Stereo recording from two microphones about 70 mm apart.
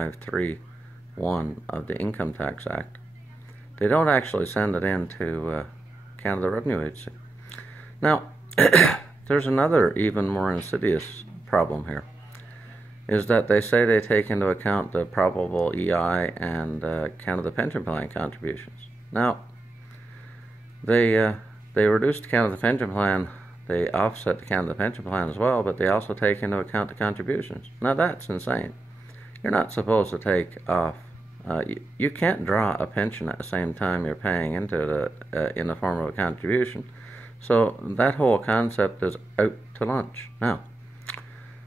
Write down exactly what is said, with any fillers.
five three one of the Income Tax Act. They don't actually send it in to uh, Canada Revenue Agency. Now, there's another even more insidious problem here, is that they say they take into account the probable E I and uh, Canada Pension Plan contributions. Now, they uh, they reduced the Canada Pension Plan, they offset the Canada Pension Plan as well, but they also take into account the contributions. Now that's insane. You're not supposed to take off. Uh, you, you can't draw a pension at the same time you're paying into it uh, in the form of a contribution. So that whole concept is out to lunch. Now,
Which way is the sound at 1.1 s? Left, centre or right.
Centre.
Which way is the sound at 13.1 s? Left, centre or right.
Left.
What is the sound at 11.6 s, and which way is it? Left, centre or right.
Speech, centre.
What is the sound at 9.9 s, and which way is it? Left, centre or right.
Speech, left.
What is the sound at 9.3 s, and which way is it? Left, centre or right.
Speech, centre.